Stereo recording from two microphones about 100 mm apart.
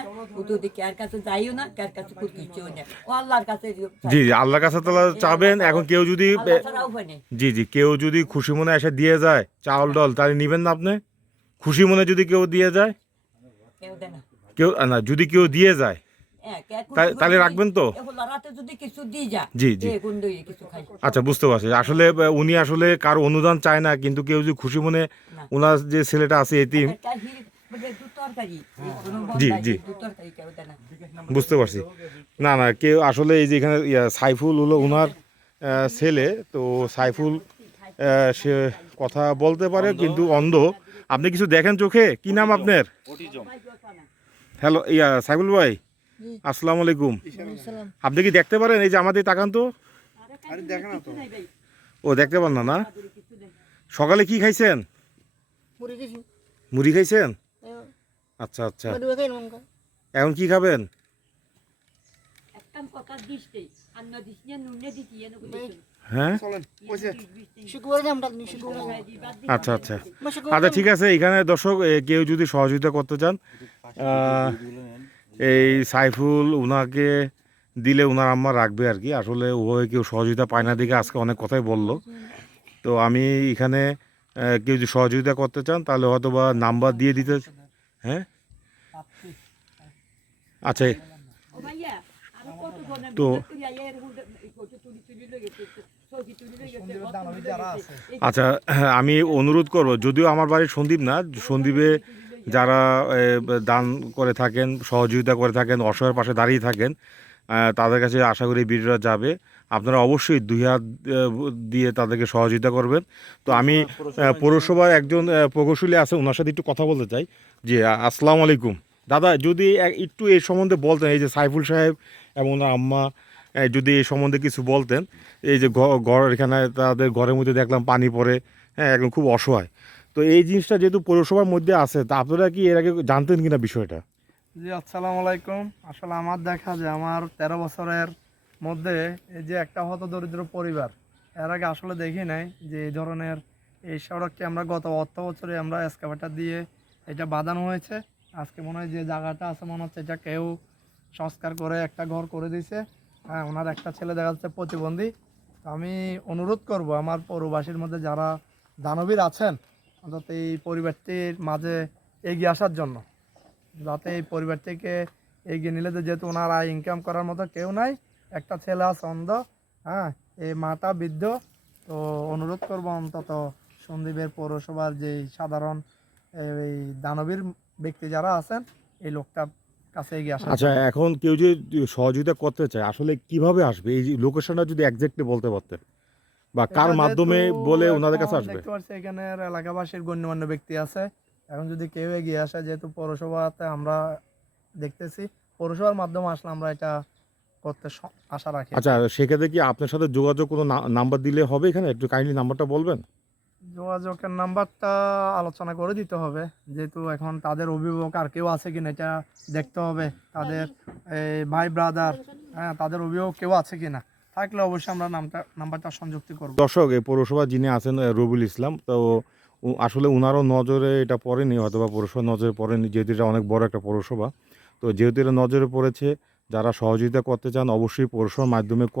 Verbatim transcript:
হুজুরকে আর কাছে যাইও না, কার কাছে কিছু না, ও আল্লাহর কাছে। জি জি, আল্লাহর কাছে তাআলা চাবেন। এখন কেউ যদি জি জি কেউ যদি খুশি মনে এসে দিয়ে যায় চাউল ডাল, তাহলে নেবেন না আপনি? খুশি মনে যদি কেউ দিয়ে যায়, কেউ দেয় না, কেউ না, যদি কেউ দিয়ে যায় তাহলে রাখবেন তো? আচ্ছা, বুঝতে পারছি। আসলে উনি আসলে কারো অনুদান চায় না, কিন্তু কেউ যদি খুশি মনে, ওনার যে ছেলেটা আছে এতিম, জি জি বুঝতে পারছি। না না, কেউ আসলে এই যে এখানে সাইফুল হলো ওনার ছেলে, তো সাইফুল সে কথা বলতে পারে কিন্তু অন্ধ। আপনি কিছু দেখেন চোখে? কি নাম আপনার? হ্যালো ইয়া সাইফুল ভাই, আসসালামু আলাইকুম। আপনি কি দেখতে পারেন? এই যে আমাদের তাকান তো। ও দেখতে পান না? না, সকালে কি খাইছেন? মুড়ি খাইছেন? আচ্ছা আচ্ছা, এখন কি খাবেন? হ্যাঁ আচ্ছা আচ্ছা আচ্ছা ঠিক আছে। এখানে দর্শক কেউ যদি সহযোগিতা করতে চান, এই সাইফুল উনাকে দিলে উনার আম্মা রাখবে আর কি। আসলে উভয়ে কেউ সহযোগিতা পায় না দিকে আজকে অনেক কথাই বললো। তো আমি এখানে কেউ যদি সহযোগিতা করতে চান তাহলে হয়তো বা নাম্বার দিয়ে দিতে। হ্যাঁ আচ্ছা, তো আচ্ছা আমি অনুরোধ করবো, যদিও আমার বাড়ি সন্দ্বীপ না, সন্দ্বীপে যারা দান করে থাকেন, সহযোগিতা করে থাকেন, অসহায়ের পাশে দাঁড়িয়ে থাকেন, তাদের কাছে আশা করি ভিডিওটা যাবে। আপনারা অবশ্যই দুই হাত দিয়ে তাদেরকে সহযোগিতা করবেন। তো আমি পৌরসভার একজন প্রকৌশলী আছে, ওনার সাথে একটু কথা বলতে চাই। জি আসসালামু আলাইকুম দাদা, যদি একটু এই সম্বন্ধে বলতেন, এই যে সাইফুল সাহেব এবং ওনার আম্মা যদি এই সম্বন্ধে কিছু বলতেন। এই যে ঘর, এখানে তাদের ঘরের মধ্যে দেখলাম পানি পড়ে, হ্যাঁ একদম খুব অসহায়। তো এই জিনিসটা যেহেতু পৌরসভার মধ্যে আছে, তা আপনারা কি এর আগে জানতেন কিনা বিষয়টা? জি আসসালামু আলাইকুম। আসলে আমার দেখা যায় আমার তেরো বছরের মধ্যে এই যে একটা হত দরিদ্র পরিবার, এর আগে আসলে দেখি নাই যে এই ধরনের এই সড়কটি আমরা গত অর্থ বছরে আমরা এক্সকাভেটর দিয়ে এটা বাঁধানো হয়েছে। আজকে মনে হয় যে জায়গাটা আছে, মনে হচ্ছে এটা কেউ সংস্কার করে একটা ঘর করে দিয়েছে। হ্যাঁ, ওনার একটা ছেলে দেখা যাচ্ছে প্রতিবন্ধী। আমি অনুরোধ করব আমার পৌরবাসীর মধ্যে যারা দানবীর আছেন, অন্তত এই পরিবারটির মাঝে এগিয়ে আসার জন্য, যাতে এই পরিবারটিকে এগিয়ে নিলে, যেহেতু ওনার আয় ইনকাম করার মতো কেউ নাই, একটা ছেলে আছে অন্ধ, হ্যাঁ এই মাতা বৃদ্ধ। তো অনুরোধ করব অন্তত সন্দ্বীপের পৌরসভার যে সাধারণ এই দানবীর ব্যক্তি যারা আছেন, এই লোকটা কাছে এগিয়ে আসা। আচ্ছা, এখন কেউ যদি সহযোগিতা করতে চায় আসলে কিভাবে আসবে? এই লোকেশনটা যদি এক্স্যাক্টলি বলতে পারতেন, বা কার মাধ্যমে বলে ওনাদের কাছে আসবে? দেখতে পাচ্ছি এখানে এলাকাবাসীর গণ্যমান্য ব্যক্তি আছে। এখন যদি কেউ এগিয়ে আসে, যেহেতু পৌরসভাতে আমরা দেখতেছি পৌরসভার মাধ্যমে আসলে আমরা এটা করতে আশা রাখি। আচ্ছা, সেক্ষেত্রে কি আপনার সাথে যোগাযোগ কোনো নাম্বার দিলে হবে? এখানে একটু কাইন্ডলি নাম্বারটা বলবেন। যোগাযোগের নাম্বারটা আলোচনা করে দিতে হবে, যেহেতু এখন তাদের অভিভাবক আর কেউ আছে কিনা এটা দেখতে হবে, তাদের ভাই ব্রাদার, হ্যাঁ তাদের অভিভাবক কেউ আছে কিনা, থাকলে অবশ্যই আমরা নামটা নাম্বারটা সংযুক্তি করব। দর্শক, এই পৌরসভা যিনি আছেন রবিউল ইসলাম, তো আসলে ওনারও নজরে এটা পড়েনি, হয়তো বা পৌরসভার নজরে পড়েনি, যেহেতু এটা অনেক বড় একটা পৌরসভা। তো যেহেতু এটা নজরে পড়েছে, যারা সহযোগিতা করতে চান অবশ্যই পৌরসভার মাধ্যমে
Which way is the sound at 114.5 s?
30° left (ahead or behind).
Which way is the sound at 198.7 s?
70° left (ahead or behind).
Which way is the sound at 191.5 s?
35° left (ahead or behind).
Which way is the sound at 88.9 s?
5° left (ahead or behind).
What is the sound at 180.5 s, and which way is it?
Speech, 70° left (ahead or behind).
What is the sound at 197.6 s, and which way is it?
Speech, centre (ahead or behind).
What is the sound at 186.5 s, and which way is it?
Speech, 80° left.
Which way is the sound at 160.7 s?
15° right (ahead or behind).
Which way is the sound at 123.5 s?
40° left (ahead or behind).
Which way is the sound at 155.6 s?
Centre (ahead or behind).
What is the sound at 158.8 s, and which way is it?
Speech, 45° right (ahead or behind).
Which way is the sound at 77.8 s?
30° left (ahead or behind).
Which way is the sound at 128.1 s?
25° left (ahead or behind).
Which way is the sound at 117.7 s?
45° left (ahead or behind).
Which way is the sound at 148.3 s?
15° left (ahead or behind).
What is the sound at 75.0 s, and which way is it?
Speech, 15° left (ahead or behind).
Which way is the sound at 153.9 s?
10° right (ahead or behind).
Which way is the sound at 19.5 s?
15° left (ahead or behind).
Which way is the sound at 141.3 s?
15° right (ahead or behind).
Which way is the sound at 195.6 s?
15° left (ahead or behind).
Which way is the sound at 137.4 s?
15° right (ahead or behind).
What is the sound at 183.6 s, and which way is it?
Speech, 70° left (ahead or behind).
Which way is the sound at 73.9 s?
65° left (ahead or behind).